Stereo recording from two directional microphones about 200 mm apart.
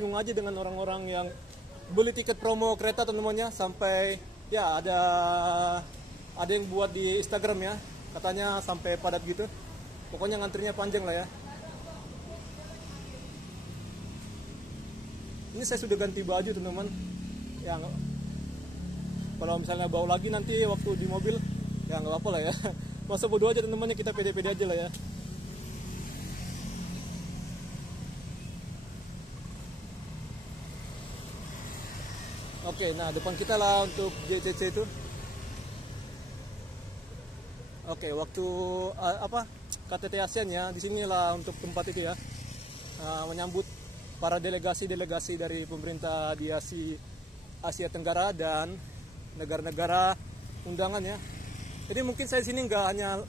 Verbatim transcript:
aja dengan orang-orang yang beli tiket promo kereta teman-temannya, sampai ya ada ada yang buat di Instagram ya, katanya sampai padat gitu. Pokoknya ngantrinya panjang lah ya. Ini saya sudah ganti baju teman-teman. Ya kalau misalnya bau lagi nanti waktu di mobil ya nggak apa-apa lah ya. Masa bodoh aja teman-temannya, kita pede-pede aja lah ya. Oke, nah depan kita lah untuk J C C itu. Oke, waktu uh, apa K T T ASEAN ya, di sini lah untuk tempat itu ya, uh, menyambut para delegasi-delegasi dari pemerintah di Asia, Asia Tenggara dan negara-negara undangan ya. Jadi mungkin saya sini nggak hanya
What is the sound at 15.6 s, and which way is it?
A man's voice, 15° right (ahead or behind).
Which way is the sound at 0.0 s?
20° right (ahead or behind).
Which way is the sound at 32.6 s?
20° right (ahead or behind).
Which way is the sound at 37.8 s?
15° right (ahead or behind).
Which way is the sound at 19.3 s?
20° right (ahead or behind).